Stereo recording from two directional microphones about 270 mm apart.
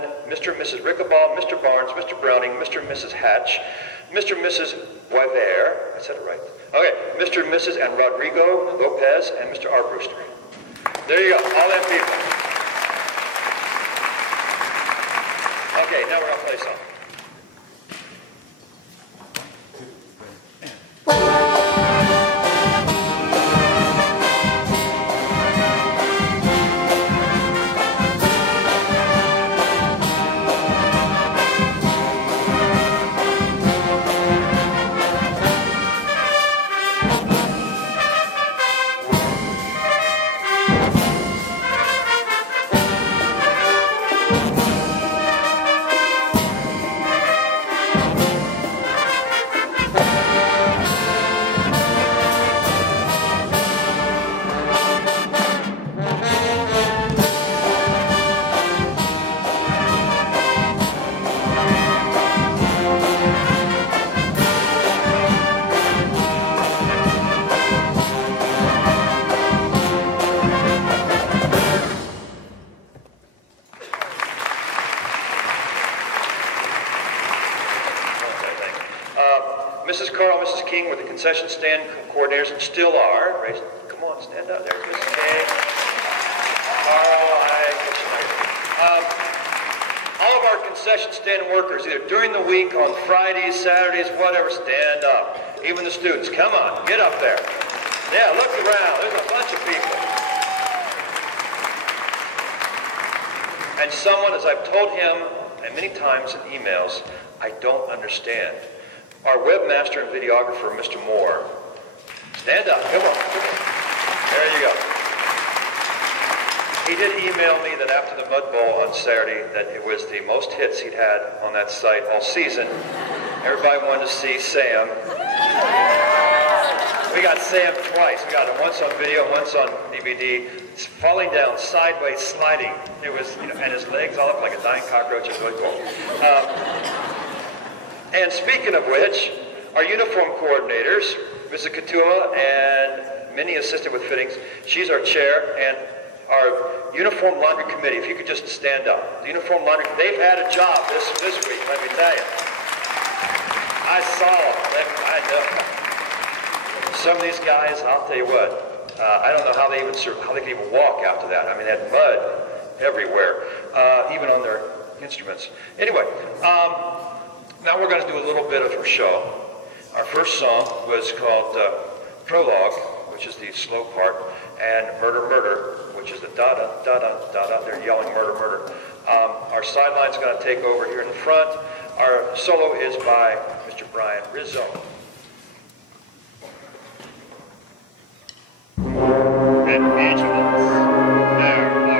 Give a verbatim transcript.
Mister and Missus Rickabaugh, Mister Barnes, Mister Browning, Mister and Missus Hatch, Mister and Missus Boisvert, I said it right. Okay, Mister and Missus and Rodrigo Lopez, and Mister R. Brewster. There you go, all them people. Okay, now we're going to play something. Missus Carl, Missus King were the concession stand coordinators and still are. Raise, come on, stand out there, Missus King. Carl, I, um, all of our concession stand workers, either during the week, on Fridays, Saturdays, whatever, stand up. Even the students, come on, get up there. Yeah, look around, there's a bunch of people. And someone, as I've told him, and many times in emails, I don't understand. Our webmaster and videographer, Mister Moore. Stand up, come on, come on. There you go. He did email me that after the Mud Bowl on Saturday, that it was the most hits he'd had on that site all season. Everybody wanted to see Sam. We got Sam twice. We got him once on video, once on D V D. It's falling down, sideways, sliding. It was, you know, and his legs all up like a dying cockroach. It was really cool. Um, And speaking of which, our uniform coordinators, Missus Katua and Minnie assisted with fittings. She's our chair, and our uniform laundry committee, if you could just stand up. The uniform laundry, they've had a job this, this week, let me tell you. I saw them, I know. Some of these guys, I'll tell you what, uh, I don't know how they even how they can even walk after that. I mean, they had mud everywhere, uh, even on their instruments. Anyway, um, now we're going to do a little bit of our show. Our first song was called uh, Prologue, which is the slow part, and Murder, Murder, which is the da-da, da-da, da-da. They're yelling murder, murder. Um, our sideline's going to take over here in the front. Our solo is by Mister Brian Rizzo. Individuals, there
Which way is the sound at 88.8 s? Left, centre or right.
Right.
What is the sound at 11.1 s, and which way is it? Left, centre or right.
A man's voice, right.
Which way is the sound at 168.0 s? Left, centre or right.
Right.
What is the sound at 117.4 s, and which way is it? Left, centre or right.
A man's voice, right.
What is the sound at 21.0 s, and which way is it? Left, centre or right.
Music, centre.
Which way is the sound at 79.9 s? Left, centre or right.
Right.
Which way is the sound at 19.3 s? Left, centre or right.
Left.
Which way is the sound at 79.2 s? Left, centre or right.
Right.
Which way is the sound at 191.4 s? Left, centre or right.
Right.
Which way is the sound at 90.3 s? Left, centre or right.
Right.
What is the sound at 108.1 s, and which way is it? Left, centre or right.
A man's voice, right.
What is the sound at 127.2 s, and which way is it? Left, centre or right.
Speech, right.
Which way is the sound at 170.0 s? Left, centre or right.
Right.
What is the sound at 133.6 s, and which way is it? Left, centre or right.
Speech, right.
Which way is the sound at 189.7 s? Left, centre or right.
Right.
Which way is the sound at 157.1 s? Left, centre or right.
Right.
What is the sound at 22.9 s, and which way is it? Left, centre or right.
Music, centre.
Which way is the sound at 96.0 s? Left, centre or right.
Right.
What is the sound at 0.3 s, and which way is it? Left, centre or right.
A man's voice, right.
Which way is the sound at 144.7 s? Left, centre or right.
Right.